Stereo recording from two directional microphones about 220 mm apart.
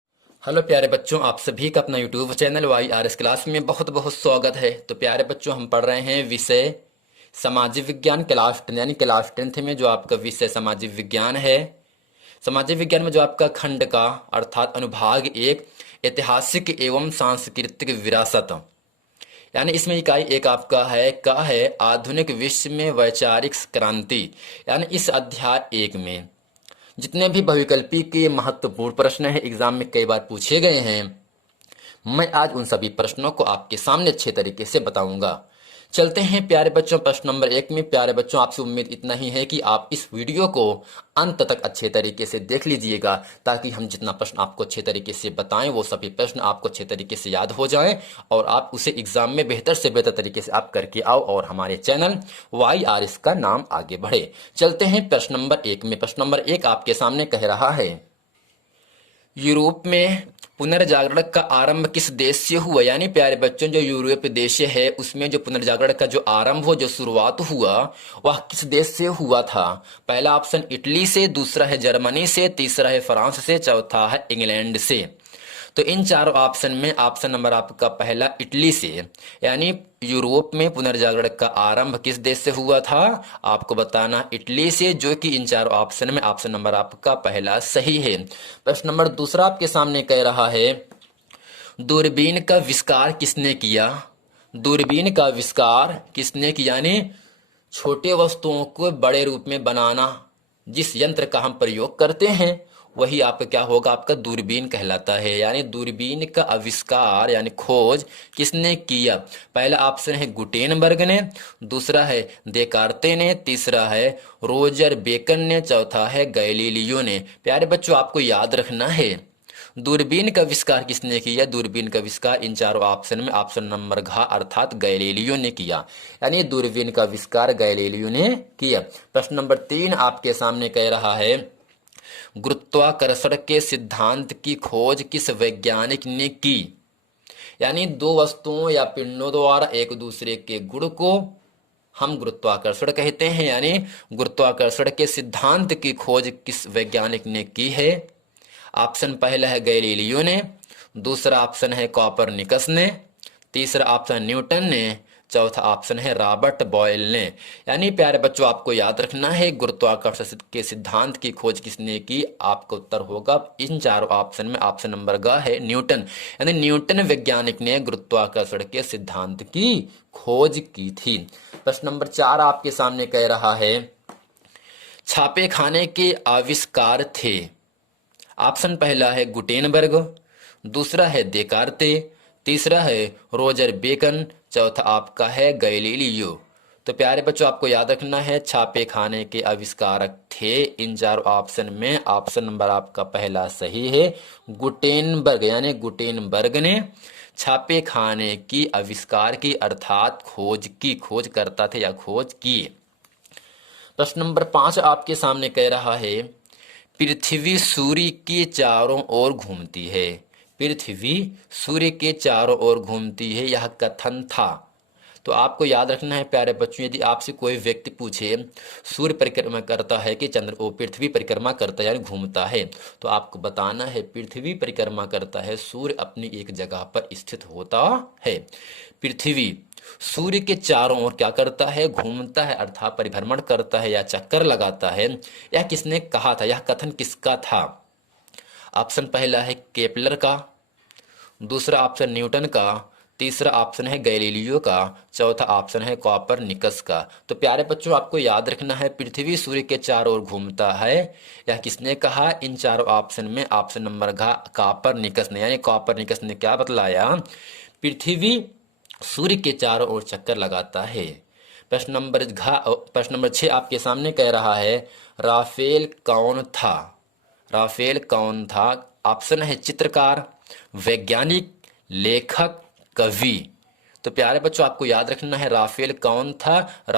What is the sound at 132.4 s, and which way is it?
Speech, 40° right (ahead or behind).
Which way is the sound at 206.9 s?
40° right (ahead or behind).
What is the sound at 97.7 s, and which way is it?
Speech, 20° right (ahead or behind).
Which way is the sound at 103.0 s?
30° right (ahead or behind).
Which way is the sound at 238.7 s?
35° right (ahead or behind).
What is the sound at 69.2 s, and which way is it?
Speech, 20° right (ahead or behind).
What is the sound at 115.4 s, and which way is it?
Speech, 35° right (ahead or behind).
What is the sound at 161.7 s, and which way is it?
Speech, 30° right (ahead or behind).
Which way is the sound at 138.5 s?
20° right (ahead or behind).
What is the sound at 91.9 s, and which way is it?
Speech, 40° right (ahead or behind).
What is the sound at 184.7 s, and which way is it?
Speech, 35° right (ahead or behind).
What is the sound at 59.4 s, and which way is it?
A man's voice, 40° right (ahead or behind).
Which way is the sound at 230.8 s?
35° right (ahead or behind).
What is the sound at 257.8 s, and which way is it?
Speech, 25° right (ahead or behind).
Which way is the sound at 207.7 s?
40° right (ahead or behind).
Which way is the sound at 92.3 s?
35° right (ahead or behind).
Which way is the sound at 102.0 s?
20° right (ahead or behind).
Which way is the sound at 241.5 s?
35° right (ahead or behind).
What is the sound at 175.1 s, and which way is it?
Speech, 35° right (ahead or behind).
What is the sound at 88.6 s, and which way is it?
Speech, 15° right (ahead or behind).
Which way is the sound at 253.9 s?
40° right (ahead or behind).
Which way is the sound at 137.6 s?
30° right (ahead or behind).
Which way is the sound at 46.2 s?
20° right (ahead or behind).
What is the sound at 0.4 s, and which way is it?
Speech, 25° right (ahead or behind).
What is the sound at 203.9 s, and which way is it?
Speech, 20° right (ahead or behind).